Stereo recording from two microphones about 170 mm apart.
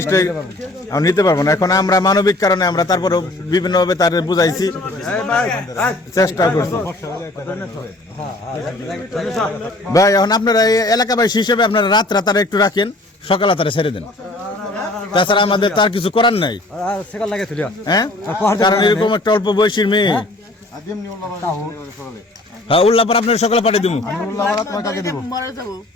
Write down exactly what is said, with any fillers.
নিতে পারবো না। এখন আমরা মানবিক কারণে আমরা তারপরে বিভিন্ন ভাবে তার বুঝাইছি, চেষ্টা করছি। ভাই এখন আপনারা এলাকাবাসী হিসেবে আপনারা রাত রাতারে একটু রাখেন, সকালে তারা ছেড়ে দেন, তাছাড়া আমাদের তার কিছু করার নাই। হ্যাঁ, কারণ এরকম একটা অল্প বয়সীর মেয়ে। হ্যাঁ, উল্লাপার আপনার সকালে পাঠিয়ে দেবো।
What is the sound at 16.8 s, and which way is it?
Speech, 5° left (ahead or behind).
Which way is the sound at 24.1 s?
15° left (ahead or behind).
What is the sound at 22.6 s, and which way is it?
A man's voice, 35° left (ahead or behind).